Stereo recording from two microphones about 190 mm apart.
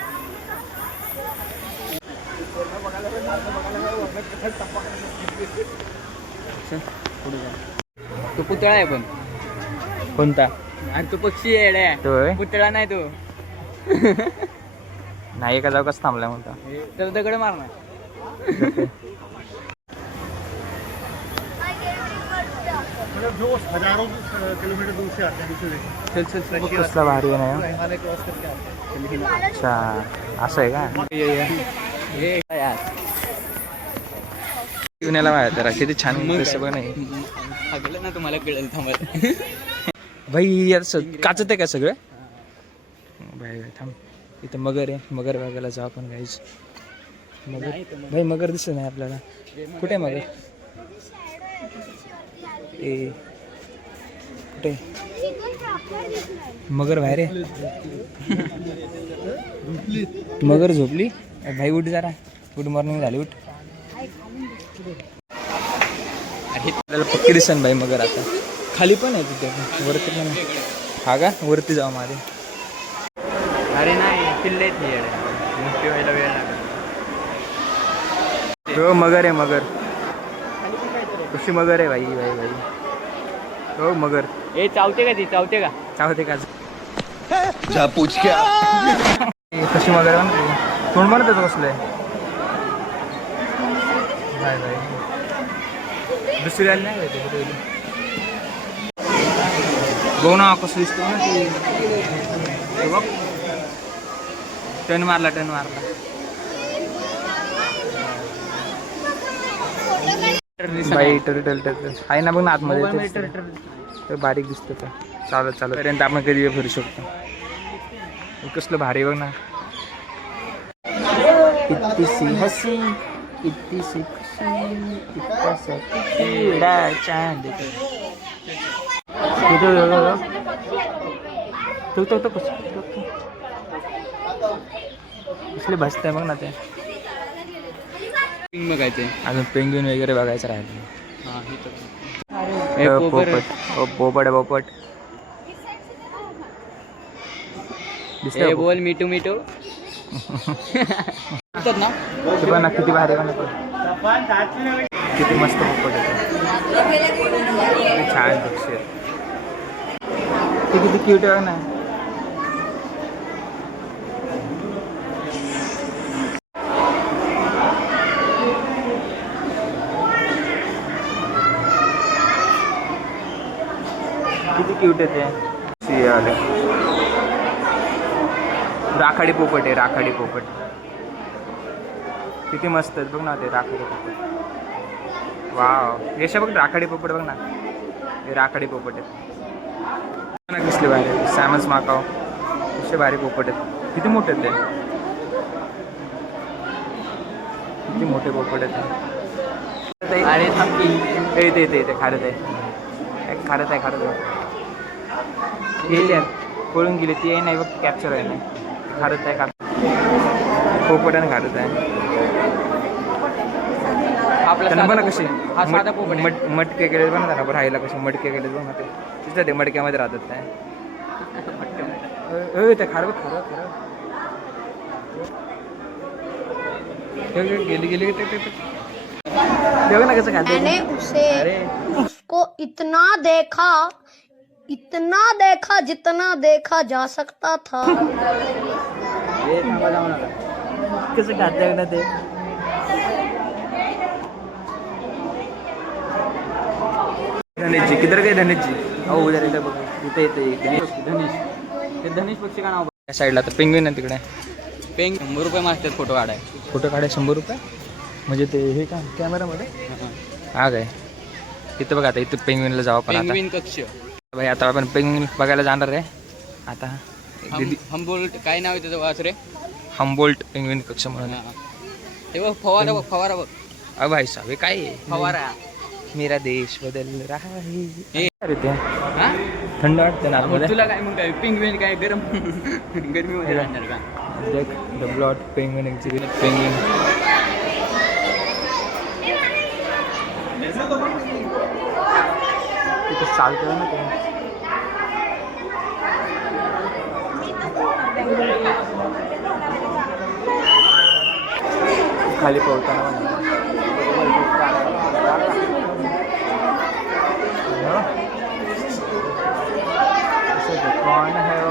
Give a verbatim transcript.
तो पुतळा आहे पण कोणता? आणि तो पक्षी आहे तो पुतळा नाही तो. नाही एका जाऊ कसं थांबलाय म्हणता तर दगड मारणार. जो हजारों किलोमीटर दूर से आते हैं. चल चल कसला भारी आहे ना. हिमालय क्रॉस करके आते हैं. अच्छा असं आहे का? हे यार पुण्याला माहिती आहे किती छान दिसतं बघ. नाही ना तुम्हाला कळेल थांबत भाई. यार काचत आहे का सगळं भाई? थांब इथं मगर आहे. मगर बघायला जाऊ आपण गाईच. मगर भाई मगर दिसत नाही आपल्याला. कुठे मगर? ए कुठे मगर बाहेर आहे. मगर झोपली भाई. उठ जरा. गुड मॉर्निंग झाली. उठ. आपल्याला पक्की दिसन भाई मगर. आता खाली पण आहे तिथे वरती पण. हा का? वरती जाऊ माझे. अरे नाही किल्ले मोठी व्हायला वेळ लागेल. हो मगर आहे मगर. कशी मगर आहे भाई भाई भाई. हो मगर. ए चावते का ती? चावते का? चावते का? जा पूछ क्या. कशी मगर आहे तोंड म्हणत बसलंय भाई भाई. दुसरी आली नाही ते बघ ना कसं दिसतो ना ते. बघ टन मारला टन मारला. बाई टर्टल टर्टल आहे ना बघ ना आतमध्ये. तर बारीक दिसतं तर चालत चालत पर्यंत आपण कधी फिरू शकतो. कसलं भारी बघ ना. किती सी हसी किती सी खुशी कितना सा कीड़ा चांद तो तो तो कसले भासतंय बघ ना ते. बघायचे अजून पेंग्विन वगैरे बघायचं राहिलं. पोपट पोपट पोपट दिसतंय. बोल मिठू मिठू ना. किती भारी किती मस्त पोपट आहे. छान पक्षी आहे. ते किती क्यूट आहे ना. किती क्यूट आहे ते. आले राखाडी पोपट आहे, राखाडी पोपट किती मस्त आहेत बघ ना ते राखाडी पोपट. वाव यशा बघ राखाडी पोपट बघ ना, हे राखाडी पोपट आहेत. कसले भारी सॅमन्स माकाव, कसे भारी पोपट आहेत, किती मोठे आहेत ते, किती मोठे पोपट आहेत. आणि थांबकी येते येते येते खारत आहे, खारत आहे खारत आहे. गेले पळून गेले ती आहे नाही बघ, कॅप्चर आहे नाही, खारत आहे खारत पोपटाने खारत आहे. आपल्या बघा कसे मट मटके केले बघा ना, राहायला कसे मटके केले बघ ना, ते तिथं ते मटक्यामध्ये राहतात काय ते खारं बघ खरं खरं गेली गेली ते बघ ना कसं खाते. मैंने उसे उसको इतना देखा इतना देखा जितना देखा जा सकता था. कसं खाते ना ते, धनेश जी किधर गए धनेश जी. हो उधर इधर बघ इथे इथे धनेश, ते धनेश पक्षी का नाव या साईडला. तर पेंग्विन आहे तिकडे, पेंग शंभर रुपये मागतात फोटो काढाय. फोटो काढाय शंभर रुपये म्हणजे ते हे का कॅमेरामध्ये हा काय. इथं बघा आता इथं पेंग्विनला जावं पण पेंग्विन कक्ष भाई. आता आपण पेंग्विन बघायला जाणार आहे आता. हम्बोल्ट काय नाव आहे त्याचं वाच रे, हम्बोल्ट पेंग्विन कक्ष म्हणून. ते बघ फवारा बघ फवारा बघ. अ भाई साहेब काय फवारा, मेरा देश बदल रहा है. अरे ते थंड वाटते ना आतमध्ये. तुला काय मग काय पेंग्विन काय गरम गरमीमध्ये राहणार का. देख the blot penguin exhibit penguin. तिथे चालतं ना ते. खाली पळताना कौन है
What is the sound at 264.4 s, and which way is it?
Speech, centre (ahead or behind).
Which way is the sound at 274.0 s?
Centre (ahead or behind).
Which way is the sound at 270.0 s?
Centre (ahead or behind).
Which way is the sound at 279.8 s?
35° left (ahead or behind).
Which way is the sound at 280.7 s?
70° left (ahead or behind).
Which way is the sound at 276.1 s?
Centre (ahead or behind).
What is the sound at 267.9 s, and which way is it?
Speech, 40° left (ahead or behind).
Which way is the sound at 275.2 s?
20° left (ahead or behind).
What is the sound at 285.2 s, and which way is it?
Speech, 45° left (ahead or behind).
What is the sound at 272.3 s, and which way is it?
Speech, 50° left (ahead or behind).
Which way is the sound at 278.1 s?
45° left (ahead or behind).